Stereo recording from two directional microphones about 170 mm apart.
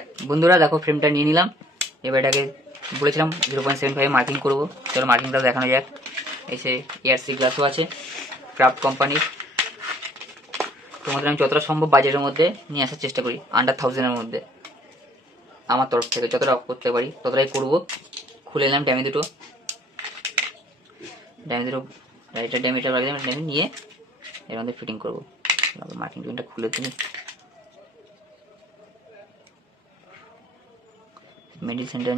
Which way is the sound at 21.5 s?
20° right (ahead or behind).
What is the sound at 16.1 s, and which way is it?
Speech, 20° right (ahead or behind).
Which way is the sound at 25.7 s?
20° right (ahead or behind).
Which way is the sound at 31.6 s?
25° right (ahead or behind).